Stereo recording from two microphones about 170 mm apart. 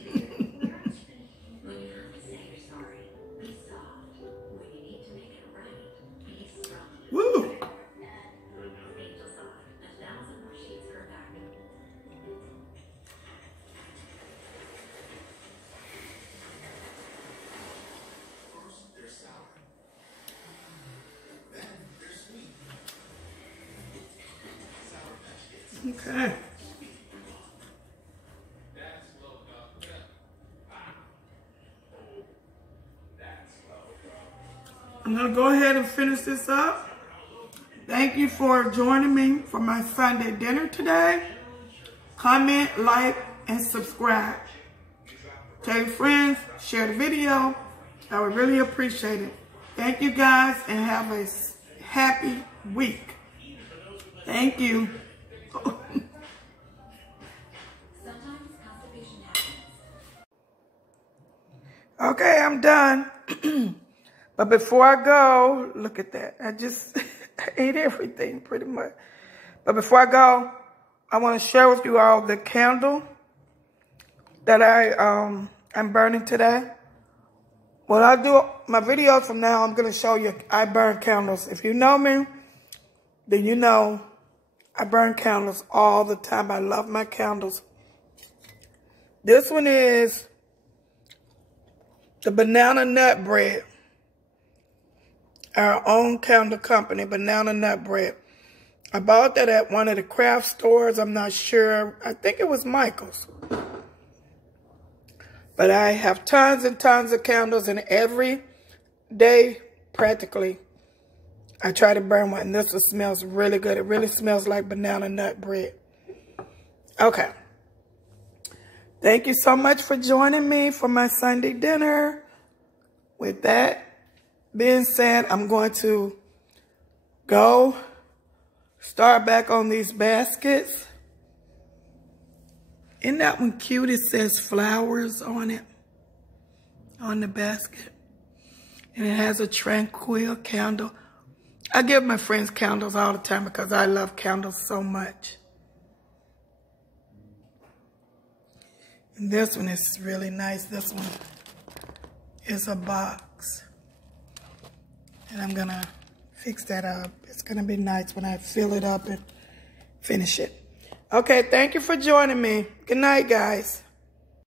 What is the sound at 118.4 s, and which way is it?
Speech, 10° left (ahead or behind).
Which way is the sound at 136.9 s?
10° left (ahead or behind).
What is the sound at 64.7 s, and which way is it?
Speech, 10° left (ahead or behind).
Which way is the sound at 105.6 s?
5° left (ahead or behind).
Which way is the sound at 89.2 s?
15° left (ahead or behind).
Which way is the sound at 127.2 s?
15° left (ahead or behind).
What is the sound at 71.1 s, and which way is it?
A man's voice, 10° left (ahead or behind).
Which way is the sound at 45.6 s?
Centre (ahead or behind).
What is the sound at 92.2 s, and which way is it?
A man's voice, centre (ahead or behind).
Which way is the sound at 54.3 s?
5° left (ahead or behind).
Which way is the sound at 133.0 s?
10° left (ahead or behind).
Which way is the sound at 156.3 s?
15° left (ahead or behind).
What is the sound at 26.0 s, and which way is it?
Speech, centre (ahead or behind).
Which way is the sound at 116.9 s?
5° left (ahead or behind).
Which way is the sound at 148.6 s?
20° left (ahead or behind).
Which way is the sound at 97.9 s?
Centre (ahead or behind).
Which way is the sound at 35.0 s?
5° left (ahead or behind).